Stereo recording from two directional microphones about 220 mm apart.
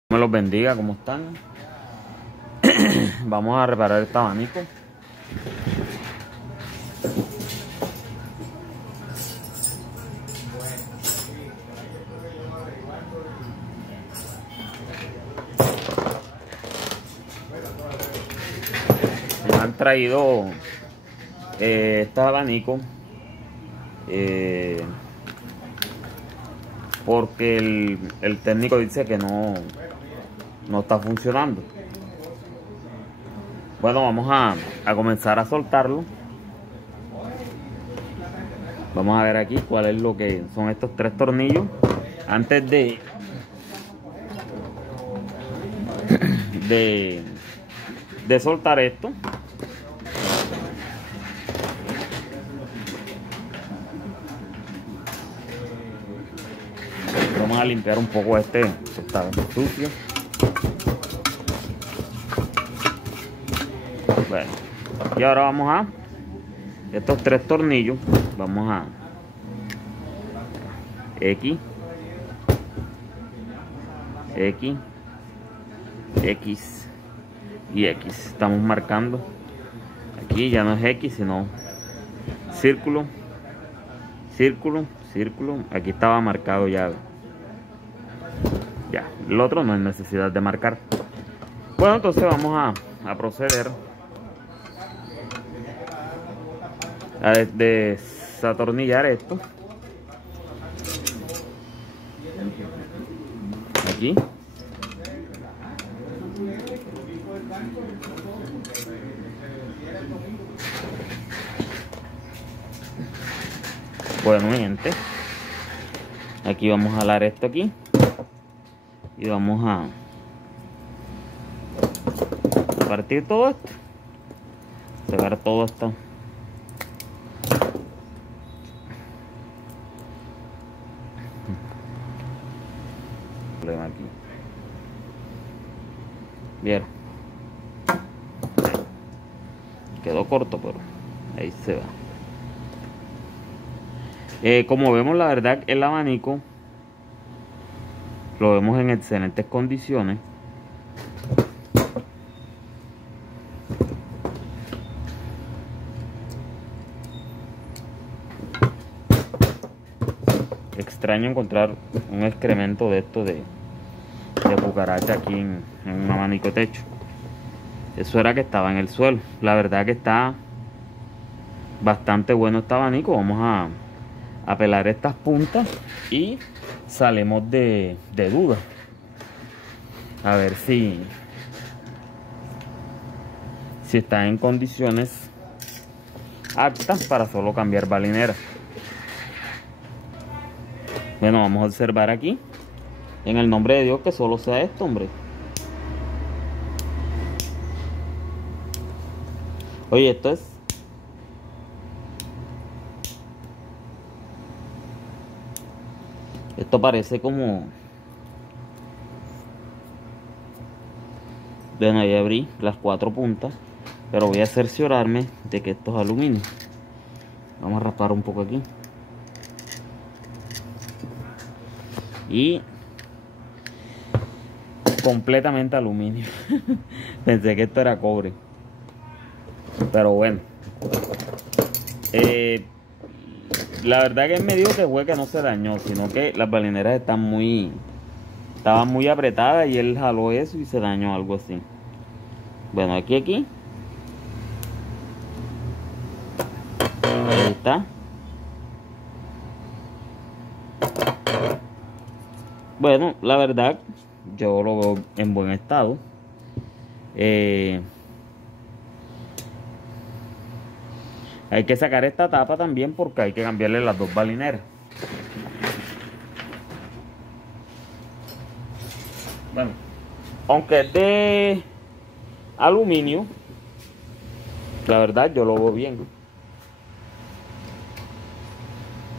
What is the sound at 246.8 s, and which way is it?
Music, centre (ahead or behind).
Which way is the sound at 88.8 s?
10° right (ahead or behind).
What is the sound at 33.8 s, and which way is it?
A man's voice, 15° right (ahead or behind).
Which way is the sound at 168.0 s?
Centre (ahead or behind).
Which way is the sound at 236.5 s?
Centre (ahead or behind).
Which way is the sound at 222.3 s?
30° left (ahead or behind).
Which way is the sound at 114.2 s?
Centre (ahead or behind).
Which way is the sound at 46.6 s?
25° left (ahead or behind).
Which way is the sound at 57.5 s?
30° left (ahead or behind).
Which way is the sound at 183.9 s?
45° left (ahead or behind).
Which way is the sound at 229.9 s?
30° right (ahead or behind).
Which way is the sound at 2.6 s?
10° right (ahead or behind).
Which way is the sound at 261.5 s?
30° left (ahead or behind).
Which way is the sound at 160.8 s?
5° left (ahead or behind).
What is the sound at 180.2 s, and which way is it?
Speech, 50° left (ahead or behind).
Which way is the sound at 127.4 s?
20° right (ahead or behind).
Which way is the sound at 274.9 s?
30° left (ahead or behind).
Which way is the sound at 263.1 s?
Centre (ahead or behind).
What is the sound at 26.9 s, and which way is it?
Speech, 10° right (ahead or behind).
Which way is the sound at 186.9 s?
10° left (ahead or behind).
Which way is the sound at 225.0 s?
30° left (ahead or behind).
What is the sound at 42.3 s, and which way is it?
Speech, 45° right (ahead or behind).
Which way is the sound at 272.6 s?
15° left (ahead or behind).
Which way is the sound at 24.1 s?
10° right (ahead or behind).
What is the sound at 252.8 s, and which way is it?
Speech, 5° left (ahead or behind).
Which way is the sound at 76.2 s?
5° left (ahead or behind).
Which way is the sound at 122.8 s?
5° left (ahead or behind).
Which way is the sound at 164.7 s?
10° right (ahead or behind).